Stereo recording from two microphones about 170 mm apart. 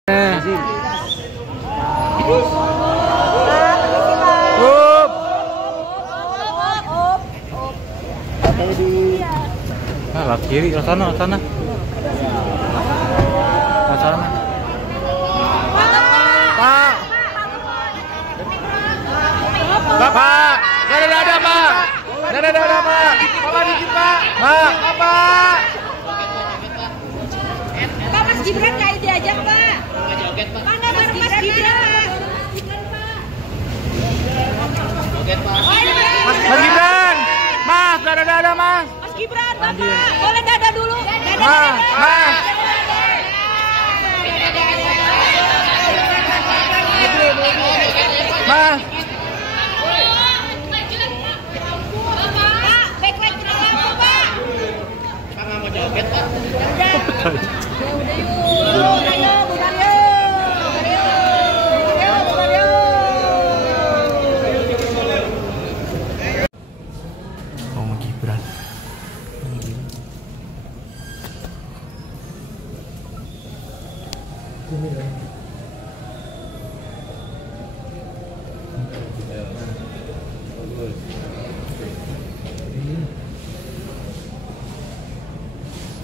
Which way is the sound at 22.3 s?
5° right (ahead or behind).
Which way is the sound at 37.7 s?
10° right (ahead or behind).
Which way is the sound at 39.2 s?
50° left (ahead or behind).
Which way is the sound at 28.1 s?
55° left (ahead or behind).